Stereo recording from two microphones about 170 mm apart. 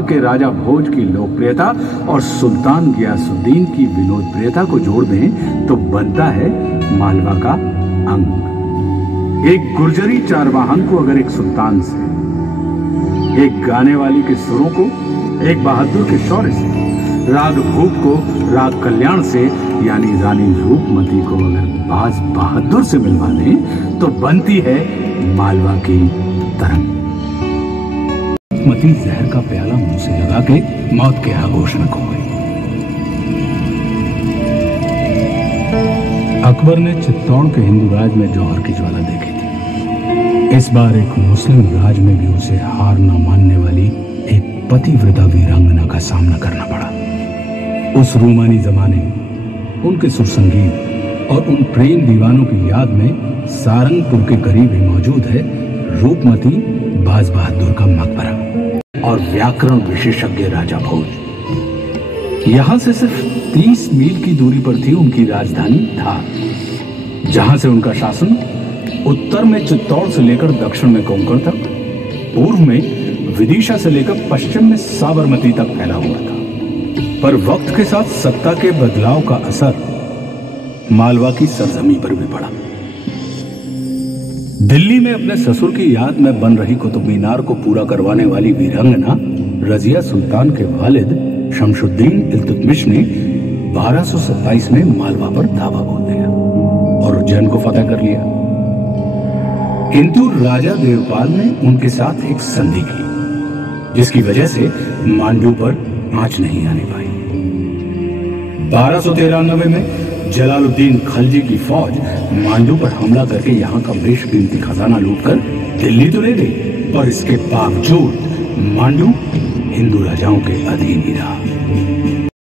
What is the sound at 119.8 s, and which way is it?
A man's voice, 15° right (ahead or behind).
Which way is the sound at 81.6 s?
15° right (ahead or behind).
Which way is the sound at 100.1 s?
15° right (ahead or behind).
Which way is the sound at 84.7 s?
15° right (ahead or behind).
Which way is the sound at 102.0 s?
15° right (ahead or behind).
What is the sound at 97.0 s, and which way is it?
Speech, 15° right (ahead or behind).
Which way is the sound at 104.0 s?
15° right (ahead or behind).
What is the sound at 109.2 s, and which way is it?
A man's voice, 15° right (ahead or behind).